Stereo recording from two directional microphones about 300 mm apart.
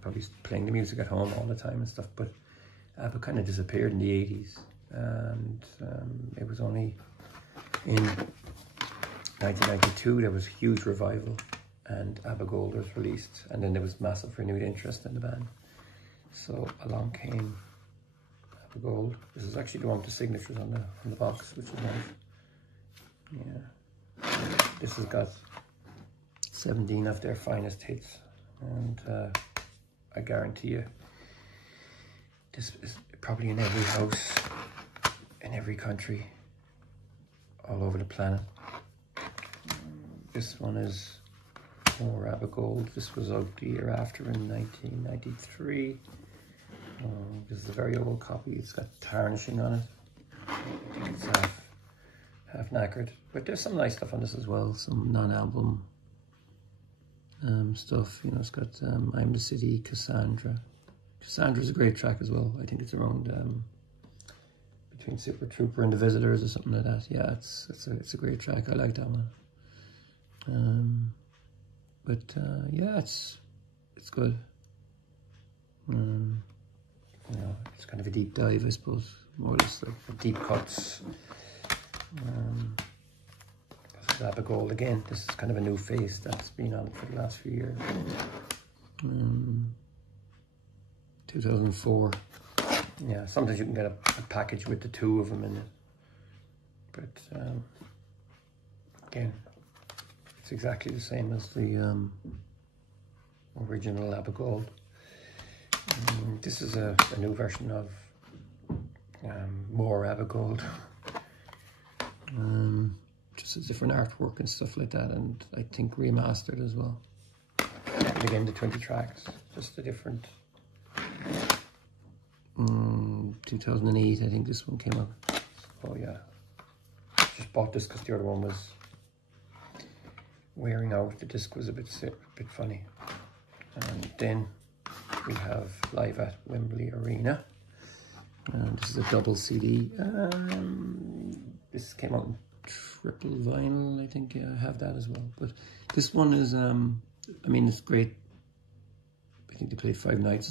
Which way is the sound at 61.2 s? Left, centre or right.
Centre.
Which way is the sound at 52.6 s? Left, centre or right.
Centre.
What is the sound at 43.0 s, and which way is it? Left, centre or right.
Speech, centre.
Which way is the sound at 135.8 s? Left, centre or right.
Centre.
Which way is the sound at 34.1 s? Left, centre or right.
Centre.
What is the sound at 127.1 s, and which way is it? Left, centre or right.
Speech, centre.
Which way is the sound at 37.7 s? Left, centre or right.
Centre.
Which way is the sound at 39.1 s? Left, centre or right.
Centre.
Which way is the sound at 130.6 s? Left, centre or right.
Centre.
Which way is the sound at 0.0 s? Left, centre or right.
Centre.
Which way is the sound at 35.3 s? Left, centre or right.
Centre.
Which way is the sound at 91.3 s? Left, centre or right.
Centre.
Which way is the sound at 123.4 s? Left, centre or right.
Centre.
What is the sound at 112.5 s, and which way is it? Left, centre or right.
Speech, centre.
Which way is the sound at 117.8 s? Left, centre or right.
Centre.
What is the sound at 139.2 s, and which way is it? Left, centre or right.
Speech, centre.